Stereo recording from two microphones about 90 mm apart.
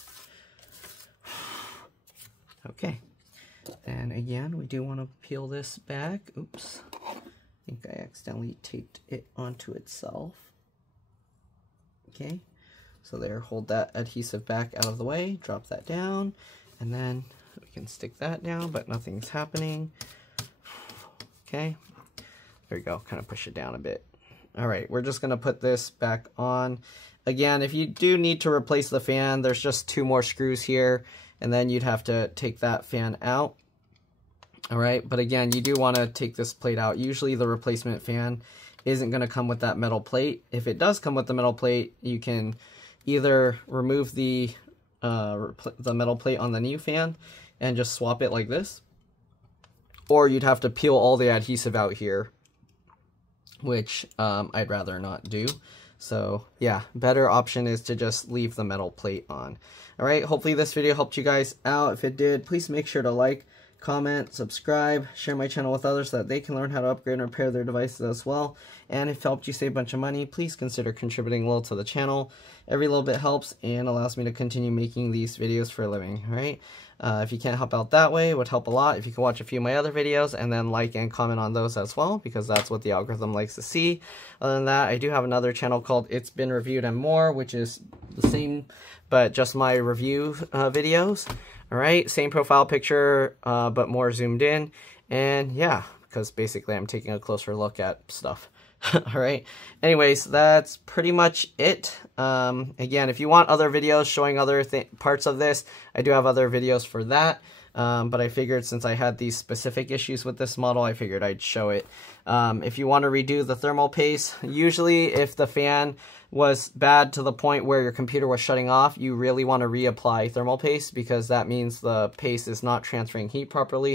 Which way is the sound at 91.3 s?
15° left (ahead or behind).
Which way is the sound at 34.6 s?
40° left (ahead or behind).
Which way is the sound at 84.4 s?
15° left (ahead or behind).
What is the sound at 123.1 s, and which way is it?
Speech, 60° left (ahead or behind).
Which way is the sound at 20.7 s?
30° left (ahead or behind).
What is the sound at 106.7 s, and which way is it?
Speech, 55° left (ahead or behind).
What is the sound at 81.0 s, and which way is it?
Speech, 45° left (ahead or behind).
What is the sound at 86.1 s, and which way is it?
Speech, 10° right (ahead or behind).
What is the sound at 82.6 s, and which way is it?
Speech, 50° left (ahead or behind).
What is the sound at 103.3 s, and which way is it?
Speech, 30° left (ahead or behind).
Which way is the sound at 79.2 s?
25° left (ahead or behind).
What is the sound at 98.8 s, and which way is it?
Speech, 5° left (ahead or behind).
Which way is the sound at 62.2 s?
35° left (ahead or behind).